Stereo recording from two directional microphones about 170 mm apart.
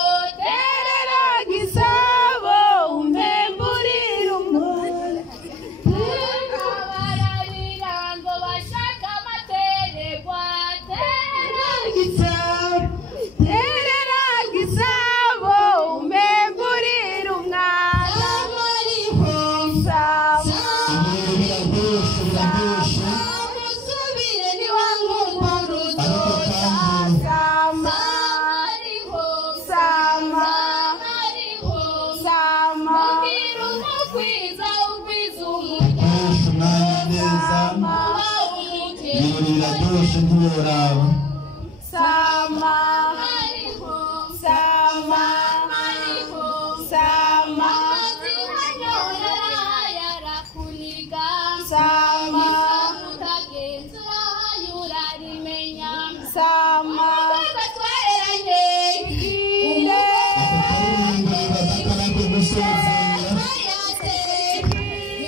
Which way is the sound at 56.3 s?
30° left (ahead or behind).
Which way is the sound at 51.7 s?
35° left (ahead or behind).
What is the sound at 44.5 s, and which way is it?
Female singing, 40° left (ahead or behind).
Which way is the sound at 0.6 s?
15° left (ahead or behind).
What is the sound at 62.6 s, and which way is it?
Music, 20° left (ahead or behind).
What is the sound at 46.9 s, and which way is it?
Child singing, 40° left (ahead or behind).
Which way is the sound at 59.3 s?
25° left (ahead or behind).